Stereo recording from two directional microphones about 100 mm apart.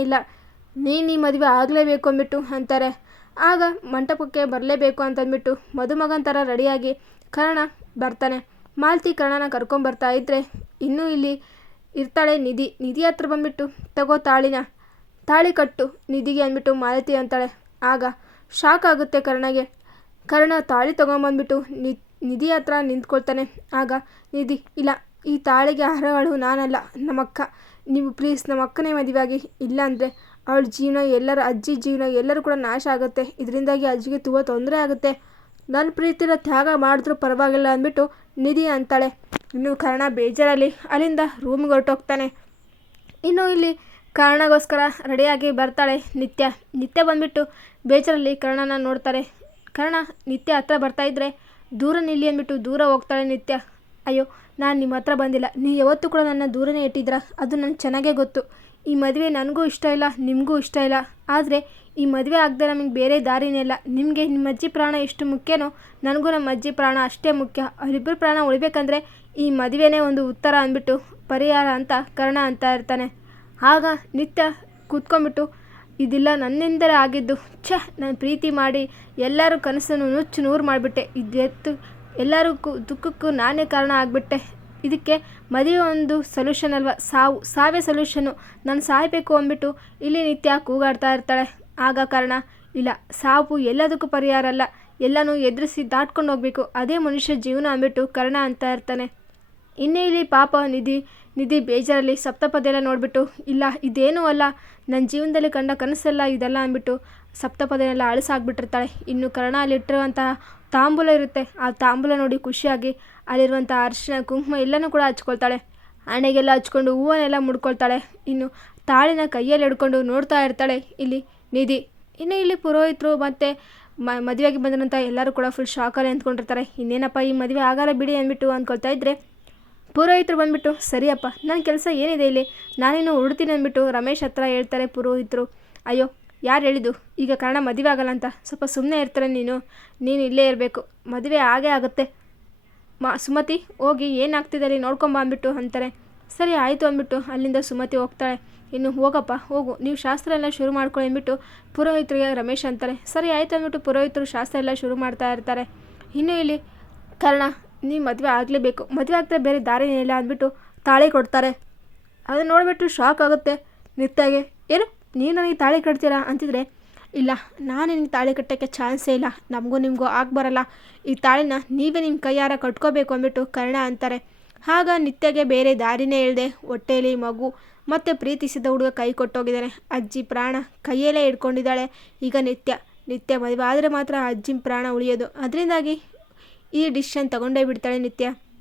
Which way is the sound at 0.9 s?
35° left (ahead or behind).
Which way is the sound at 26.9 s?
15° left (ahead or behind).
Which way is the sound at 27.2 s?
35° left (ahead or behind).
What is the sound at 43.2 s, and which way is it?
A woman's voice, 25° left (ahead or behind).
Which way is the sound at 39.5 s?
25° left (ahead or behind).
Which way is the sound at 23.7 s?
35° left (ahead or behind).